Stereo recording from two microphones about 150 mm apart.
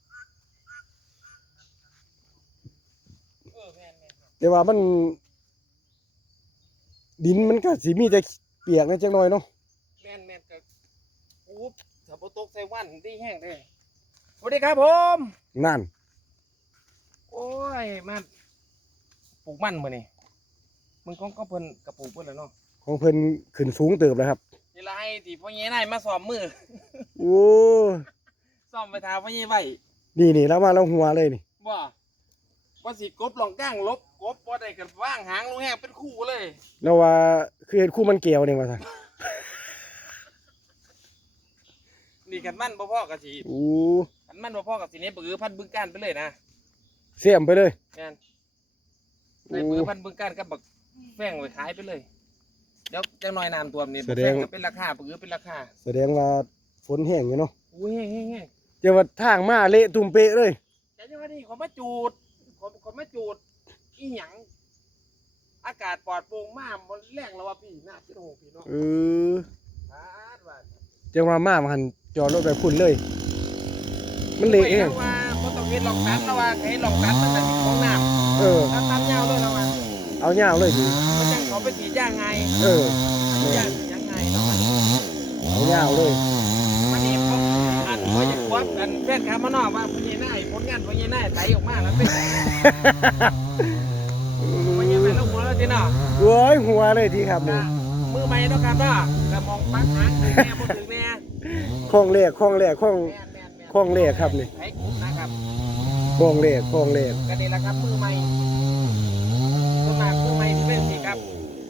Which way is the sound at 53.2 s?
25° left (ahead or behind).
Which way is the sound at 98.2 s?
15° right (ahead or behind).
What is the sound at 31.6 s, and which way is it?
Speech, 30° left (ahead or behind).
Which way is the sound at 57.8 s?
10° right (ahead or behind).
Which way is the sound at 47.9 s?
5° right (ahead or behind).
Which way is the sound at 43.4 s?
25° left (ahead or behind).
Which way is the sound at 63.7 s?
15° left (ahead or behind).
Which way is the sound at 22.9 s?
25° left (ahead or behind).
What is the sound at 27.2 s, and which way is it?
Speech, 15° left (ahead or behind).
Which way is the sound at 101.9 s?
15° left (ahead or behind).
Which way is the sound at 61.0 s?
10° right (ahead or behind).